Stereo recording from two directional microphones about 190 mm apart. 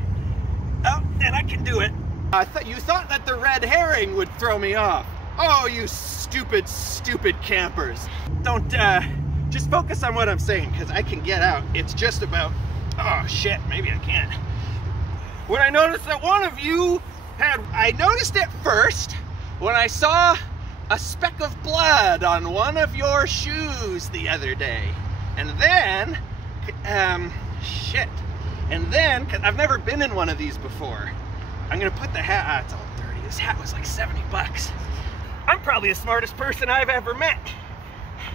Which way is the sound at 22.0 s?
20° right (ahead or behind).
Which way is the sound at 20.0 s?
10° right (ahead or behind).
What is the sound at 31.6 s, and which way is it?
Speech, 10° right (ahead or behind).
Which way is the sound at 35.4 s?
10° left (ahead or behind).